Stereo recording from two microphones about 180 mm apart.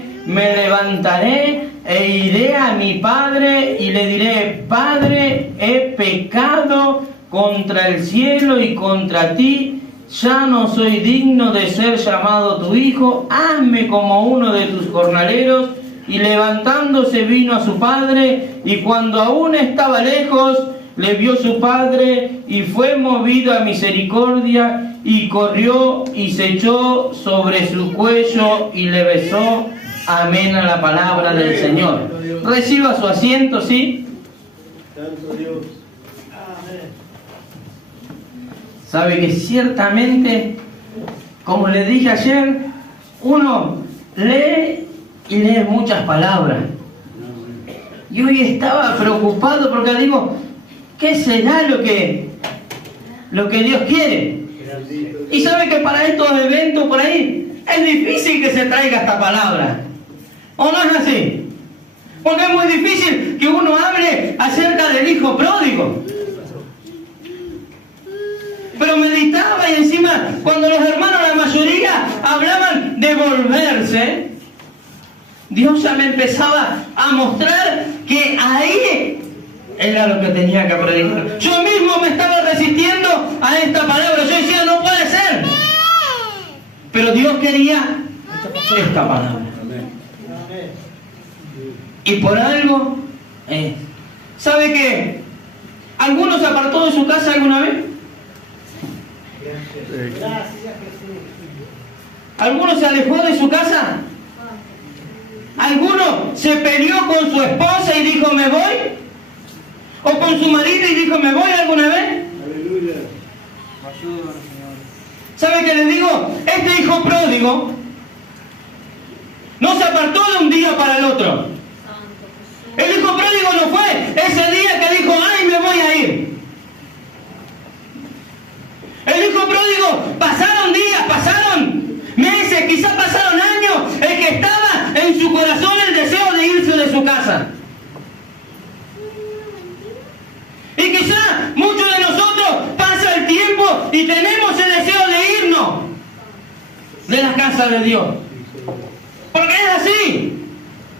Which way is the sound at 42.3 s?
20° right (ahead or behind).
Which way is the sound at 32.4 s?
20° right (ahead or behind).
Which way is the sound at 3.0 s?
20° right (ahead or behind).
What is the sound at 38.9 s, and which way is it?
A man's voice, 20° right (ahead or behind).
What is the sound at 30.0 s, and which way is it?
A man's voice, 20° right (ahead or behind).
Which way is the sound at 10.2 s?
20° right (ahead or behind).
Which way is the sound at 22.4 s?
20° right (ahead or behind).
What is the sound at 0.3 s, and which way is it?
A man's voice, 20° right (ahead or behind).